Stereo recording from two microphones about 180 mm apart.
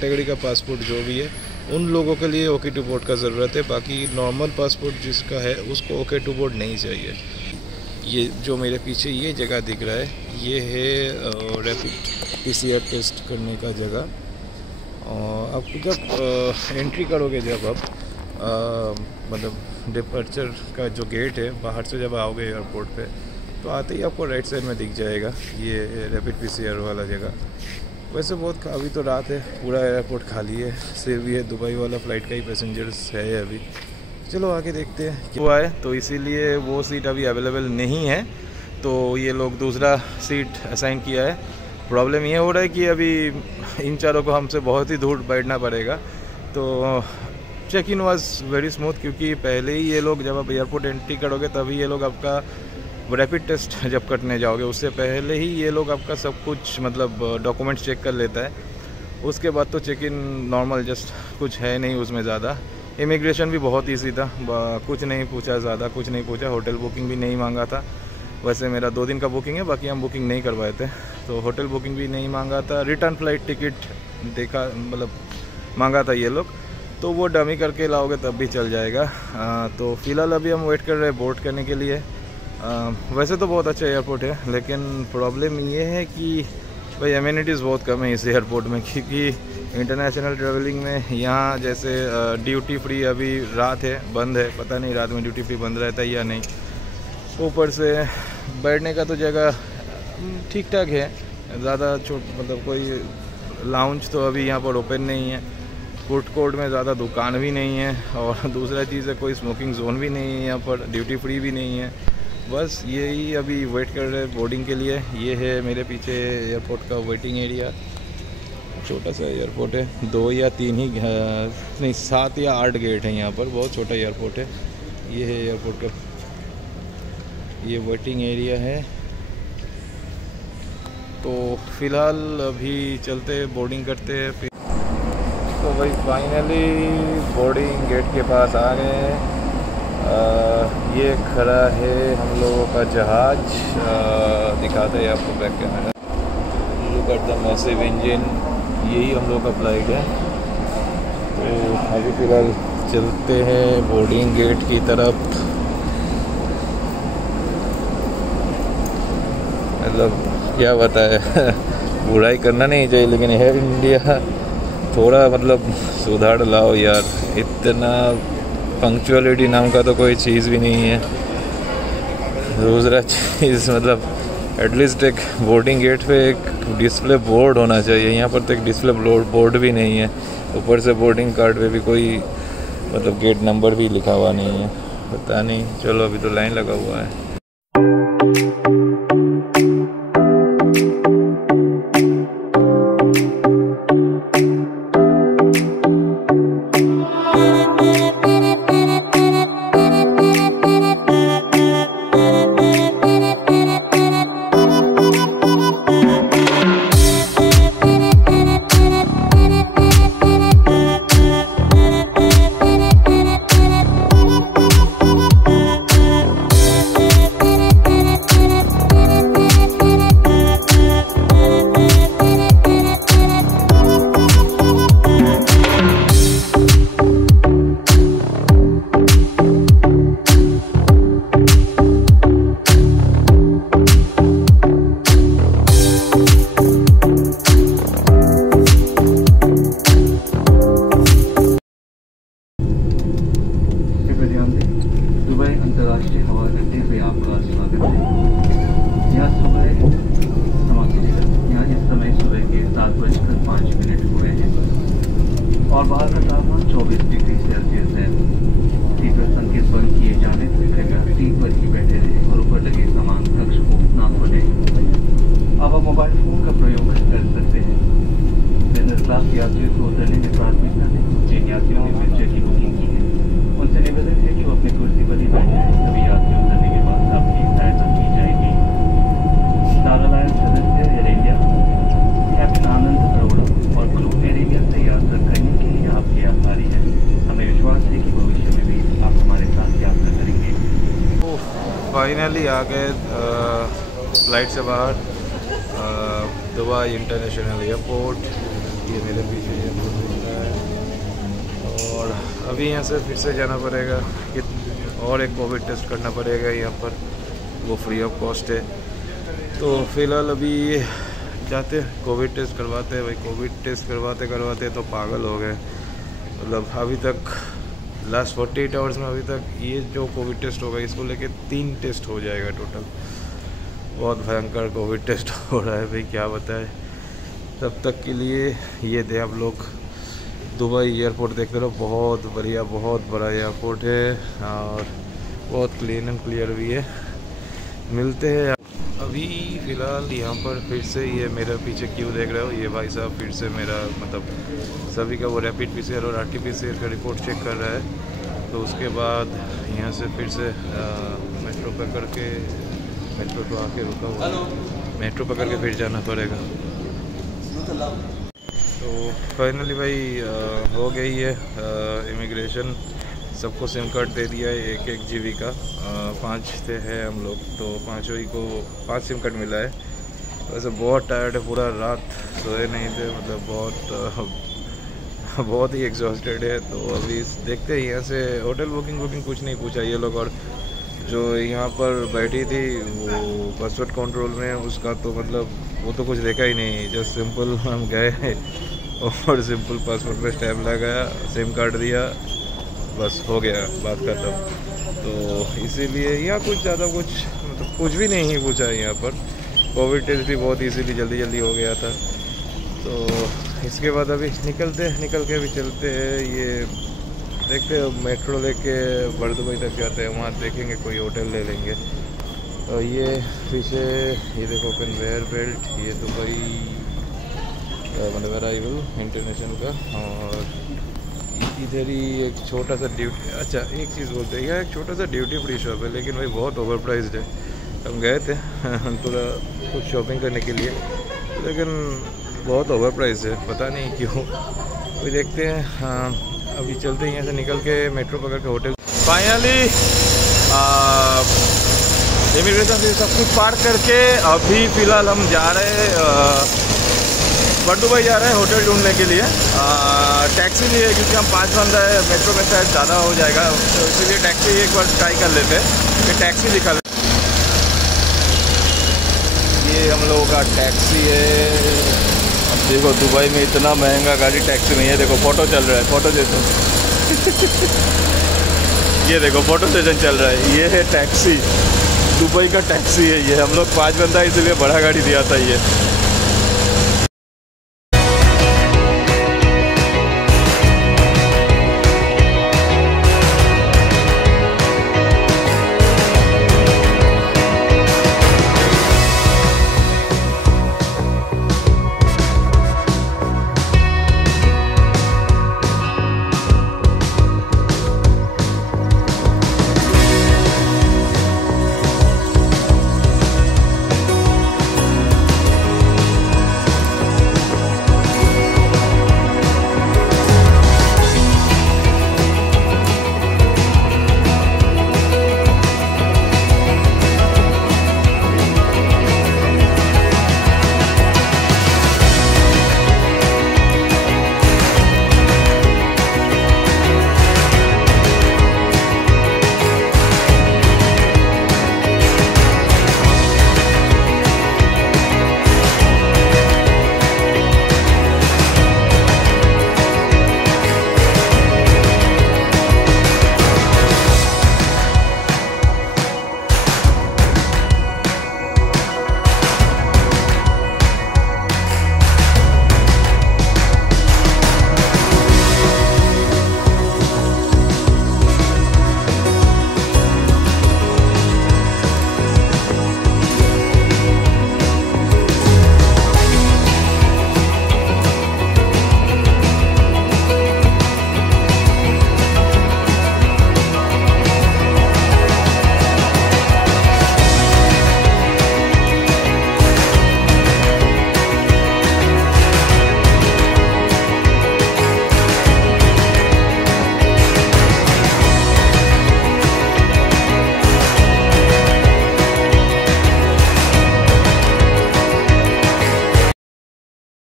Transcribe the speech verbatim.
Category का passport जो भी है उन लोगों के लिए ओके टू बोर्ड का ज़रूरत है। बाकी नॉर्मल पासपोर्ट जिसका है उसको ओके टू बोर्ड नहीं चाहिए। ये जो मेरे पीछे ये जगह दिख रहा है ये है रैपिड पीसीआर टेस्ट करने का जगह। और अब जब एंट्री करोगे जब आप मतलब डिपार्चर का जो गेट है बाहर से जब आओगे एयरपोर्ट पे तो आते ही आपको राइट साइड में दिख जाएगा ये रैपिड पीसीआर वाला जगह। वैसे बहुत अभी तो रात है, पूरा एयरपोर्ट खाली है, सिर्फ ये दुबई वाला फ़्लाइट का ही पैसेंजर्स है अभी। चलो आगे देखते हैं क्यों आए। तो इसीलिए वो सीट अभी अवेलेबल नहीं है तो ये लोग दूसरा सीट असाइन किया है। प्रॉब्लम ये हो रहा है कि अभी इन चारों को हमसे बहुत ही दूर बैठना पड़ेगा। तो check in was very smooth क्योंकि पहले ही ये लोग जब आप एयरपोर्ट एंट्री करोगे तभी ये लोग आपका रैपिड टेस्ट जब करने जाओगे उससे पहले ही ये लोग आपका सब कुछ मतलब डॉक्यूमेंट्स चेक कर लेता है। उसके बाद तो चेक इन नॉर्मल, जस्ट कुछ है नहीं उसमें ज़्यादा। इमिग्रेशन भी बहुत ईजी था, कुछ नहीं पूछा ज़्यादा, कुछ नहीं पूछा। होटल बुकिंग भी नहीं मांगा था। वैसे मेरा दो दिन का बुकिंग है, बाकी हम बुकिंग नहीं करवाए थे, तो होटल बुकिंग भी नहीं मांगा था। रिटर्न फ्लाइट टिकट देखा मतलब मांगा था ये लोग, तो वो डमी करके लाओगे तब भी चल जाएगा। आ, तो फ़िलहाल अभी हम वेट कर रहे हैं बोर्ड करने के लिए। आ, वैसे तो बहुत अच्छा एयरपोर्ट है लेकिन प्रॉब्लम ये है कि भाई एमिनिटीज़ बहुत कम है इस एयरपोर्ट में, क्योंकि इंटरनेशनल ट्रैवलिंग में यहाँ जैसे ड्यूटी फ्री अभी रात है बंद है, पता नहीं रात में ड्यूटी फ्री बंद रहता है या नहीं। ऊपर से बैठने का तो जगह ठीक ठाक है, ज़्यादा छोट मतलब कोई लाउंज तो अभी यहाँ पर ओपन नहीं है। फूड कोर्ट में ज़्यादा दुकान भी नहीं है और दूसरा चीज़ है कोई स्मोकिंग जोन भी नहीं है यहाँ पर, ड्यूटी फ्री भी नहीं है। बस यही अभी वेट कर रहे हैं बोर्डिंग के लिए। ये है मेरे पीछे एयरपोर्ट का वेटिंग एरिया। छोटा सा एयरपोर्ट है, दो या तीन ही नहीं सात या आठ गेट हैं यहाँ पर, बहुत छोटा एयरपोर्ट है। ये है एयरपोर्ट का ये वेटिंग एरिया है। तो फ़िलहाल अभी चलते बोर्डिंग करते हैं। तो भाई फाइनली बोर्डिंग गेट के पास आ गए हैं। ये खड़ा है हम लोगों का जहाज, दिखाते हैं आपको back camera. Look at the massive engine, यही हम लोगों का फ्लाइट है। तो अभी फ़िलहाल चलते हैं बोर्डिंग गेट की तरफ। मतलब क्या बताए बुराई करना नहीं चाहिए लेकिन एयर इंडिया थोड़ा मतलब सुधार लाओ यार। इतना पंक्चुअलिटी नाम का तो कोई चीज़ भी नहीं है। दूसरा चीज़ मतलब एटलीस्ट एक बोर्डिंग गेट पे एक डिस्प्ले बोर्ड होना चाहिए। यहाँ पर तो एक डिस्प्ले बोर्ड भी नहीं है। ऊपर से बोर्डिंग कार्ड पे भी कोई मतलब गेट नंबर भी लिखा हुआ नहीं है, पता नहीं। चलो अभी तो लाइन लगा हुआ है। अंतर्राष्ट्रीय हवाई अड्डे पे आपका स्वागत है। यह सुबह यहाँ इस समय सुबह के सात बजकर पाँच मिनट हुए हैं और बाहर का तापमान चौबीस डिग्री सेल्सियस है। शीतल संकेत बंद किए जाने से कृपया सीट पर ही बैठे रहें और ऊपर लगे सामान कक्ष को ना खोलें। अब आप मोबाइल फोन का प्रयोग कर सकते हैं। बिजनेस क्लास यात्रियों को उतरने में प्राथमिकता दें। जिन यात्रियों ने पिक्चर की बुकिंग की है उनसे निवेदन है कि वो अपनी कुर्सी पर ही बैठे हैं। सभी यात्री उतरने के बाद आपकी सहायता की जाएगी। स्टार अलायंस सदस्य air India captain Anand Arora और क्रू एयर इंडिया से यात्रा करने के लिए आपके आभारी है। हमें विश्वास है कि भविष्य में भी आप हमारे साथ यात्रा करेंगे। फाइनली आ गए फ्लाइट से बाहर, दुबई इंटरनेशनल एयरपोर्ट। ये मेरे पीछे एयरपोर्ट दिखता है और अभी यहाँ से फिर से जाना पड़ेगा और एक कोविड टेस्ट करना पड़ेगा यहाँ पर, वो फ्री ऑफ कॉस्ट है। तो फिलहाल अभी जाते हैं कोविड टेस्ट करवाते हैं। भाई कोविड टेस्ट करवाते करवाते तो पागल हो गए। मतलब अभी तक लास्ट फोर्टी एट आवर्स में अभी तक ये जो कोविड टेस्ट होगा इसको लेके तीन टेस्ट हो जाएगा टोटल। बहुत भयंकर कोविड टेस्ट हो रहा है भाई, क्या बताए। तब तक के लिए ये थे आप लोग दुबई एयरपोर्ट देखते रहो। बहुत बढ़िया, बहुत बड़ा एयरपोर्ट है और बहुत क्लीन एंड क्लियर भी है। मिलते हैं अभी फ़िलहाल यहाँ पर। फिर से ये मेरे पीछे क्यों देख रहे हो, ये भाई साहब फिर से मेरा मतलब सभी का वो रैपिड पीसीआर और आरटीपीसीआर का रिपोर्ट चेक कर रहा है। तो उसके बाद यहाँ से फिर से मेट्रो पकड़ के, मेट्रो तो आके रुका हुआ, मेट्रो पकड़ के फिर जाना पड़ेगा। तो फाइनली भाई आ, हो गई है इमिग्रेशन। सबको सिम कार्ड दे दिया है एक एक जीबी का। पाँच थे हैं हम लोग, तो पाँचों ही को पांच सिम कार्ड मिला है। वैसे बहुत टायर्ड है, पूरा रात सोए नहीं थे, मतलब बहुत बहुत ही एग्जॉस्टेड है। तो अभी देखते हैं यहाँ से होटल बुकिंग बुकिंग कुछ नहीं पूछा ये लोग। और जो यहाँ पर बैठी थी वो पासपोर्ट कंट्रोल में, उसका तो मतलब वो तो कुछ देखा ही नहीं। जस्ट सिंपल हम गए और सिंपल पासपोर्ट पे स्टैम्प लगाया, सिम कार्ड दिया, बस हो गया, बात खत्म। तो इसीलिए यहाँ कुछ ज़्यादा कुछ मतलब कुछ भी नहीं पूछा यहाँ पर। कोविड टेस्ट भी बहुत इजीली जल्दी जल्दी हो गया था। तो इसके बाद अभी निकलते निकल के भी चलते हैं, ये देखते हैं मेट्रो लेके बरदुबई तक जाते हैं, वहाँ देखेंगे कोई होटल ले लेंगे। तो ये पीछे ये देखो कन्वेयर बेल्ट, ये दुबई मतलब अराइवल इंटरनेशनल का। और इधर ही एक छोटा सा ड्यूटी, अच्छा एक चीज़ बोलते हैं, यहाँ एक छोटा सा ड्यूटी फ्री शॉप है, लेकिन भाई बहुत ओवर प्राइस्ड है। हम गए थे थोड़ा कुछ शॉपिंग करने के लिए, लेकिन बहुत ओवर प्राइस है, पता नहीं क्यों। अभी देखते हैं। हाँ अभी चलते हैं यहाँ से निकल के मेट्रो पकड़ के होटल। फाइनली इमिग्रेशन से सब कुछ पार करके अभी फ़िलहाल हम जा रहे हैं बरदुबई जा रहे हैं होटल ढूंढने के लिए। टैक्सी लिए क्योंकि हम पाँच बंदा है, मेट्रो में शायद ज़्यादा हो जाएगा, तो इसीलिए टैक्सी एक बार ट्राई कर लेते हैं कि टैक्सी दिखा लेते। ये हम लोगों का टैक्सी है। अब देखो दुबई में इतना महंगा गाड़ी टैक्सी नहीं है। देखो फ़ोटो चल रहा है, फ़ोटो सेशन ये देखो फ़ोटो सेशन चल रहा है। ये है टैक्सी, दुबई का टैक्सी है ये। हम लोग पाँच बंदा है इसलिए बड़ा गाड़ी दिया था ये।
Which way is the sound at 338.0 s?
15° left (ahead or behind).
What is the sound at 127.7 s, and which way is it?
Speech, 45° right (ahead or behind).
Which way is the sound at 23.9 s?
15° right (ahead or behind).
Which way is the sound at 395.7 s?
10° left (ahead or behind).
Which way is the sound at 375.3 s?
10° left (ahead or behind).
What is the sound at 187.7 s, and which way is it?
Music, centre (ahead or behind).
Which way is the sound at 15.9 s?
20° left (ahead or behind).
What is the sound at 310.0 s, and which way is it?
Speech, 5° left (ahead or behind).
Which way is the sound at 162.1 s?
15° right (ahead or behind).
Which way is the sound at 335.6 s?
10° left (ahead or behind).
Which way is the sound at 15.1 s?
30° left (ahead or behind).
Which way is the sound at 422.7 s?
10° right (ahead or behind).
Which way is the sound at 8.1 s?
5° left (ahead or behind).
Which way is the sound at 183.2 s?
25° right (ahead or behind).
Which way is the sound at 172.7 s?
20° right (ahead or behind).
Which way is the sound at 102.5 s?
15° left (ahead or behind).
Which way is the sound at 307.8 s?
10° left (ahead or behind).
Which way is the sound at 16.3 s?
Centre (ahead or behind).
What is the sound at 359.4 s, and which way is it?
Speech, 5° left (ahead or behind).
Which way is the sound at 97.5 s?
10° left (ahead or behind).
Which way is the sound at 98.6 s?
Centre (ahead or behind).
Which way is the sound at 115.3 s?
5° right (ahead or behind).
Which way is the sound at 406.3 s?
15° left (ahead or behind).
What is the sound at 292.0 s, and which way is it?
Speech, 10° left (ahead or behind).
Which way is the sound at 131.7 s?
5° left (ahead or behind).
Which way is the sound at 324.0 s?
10° left (ahead or behind).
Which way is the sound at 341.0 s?
5° right (ahead or behind).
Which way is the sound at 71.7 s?
10° left (ahead or behind).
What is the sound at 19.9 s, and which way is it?
Speech, 15° right (ahead or behind).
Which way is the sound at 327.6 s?
20° left (ahead or behind).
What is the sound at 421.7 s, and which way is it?
Speech, 40° right (ahead or behind).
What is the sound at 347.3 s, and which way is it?
Speech, 10° left (ahead or behind).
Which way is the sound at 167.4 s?
10° right (ahead or behind).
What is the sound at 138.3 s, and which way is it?
Speech, centre (ahead or behind).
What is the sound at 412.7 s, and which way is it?
Speech, 20° right (ahead or behind).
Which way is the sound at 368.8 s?
10° left (ahead or behind).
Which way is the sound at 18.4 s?
20° right (ahead or behind).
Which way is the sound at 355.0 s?
Centre (ahead or behind).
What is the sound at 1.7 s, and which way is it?
Speech, 5° right (ahead or behind).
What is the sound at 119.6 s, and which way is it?
Speech, 35° right (ahead or behind).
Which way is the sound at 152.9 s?
20° right (ahead or behind).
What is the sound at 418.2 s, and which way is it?
Speech, 30° right (ahead or behind).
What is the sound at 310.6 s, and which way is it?
Speech, 5° left (ahead or behind).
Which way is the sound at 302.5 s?
5° left (ahead or behind).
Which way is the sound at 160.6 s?
20° right (ahead or behind).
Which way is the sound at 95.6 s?
10° left (ahead or behind).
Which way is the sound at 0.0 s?
10° right (ahead or behind).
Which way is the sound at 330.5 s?
25° left (ahead or behind).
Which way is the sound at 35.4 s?
10° left (ahead or behind).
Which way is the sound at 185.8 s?
10° right (ahead or behind).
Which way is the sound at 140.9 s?
15° right (ahead or behind).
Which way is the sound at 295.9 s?
10° left (ahead or behind).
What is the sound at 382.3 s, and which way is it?
Speech, 5° left (ahead or behind).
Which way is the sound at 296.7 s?
5° left (ahead or behind).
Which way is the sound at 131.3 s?
5° right (ahead or behind).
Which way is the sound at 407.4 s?
15° left (ahead or behind).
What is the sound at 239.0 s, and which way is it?
Music, centre (ahead or behind).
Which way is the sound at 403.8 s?
10° left (ahead or behind).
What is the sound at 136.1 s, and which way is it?
Speech, centre (ahead or behind).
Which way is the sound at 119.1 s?
35° right (ahead or behind).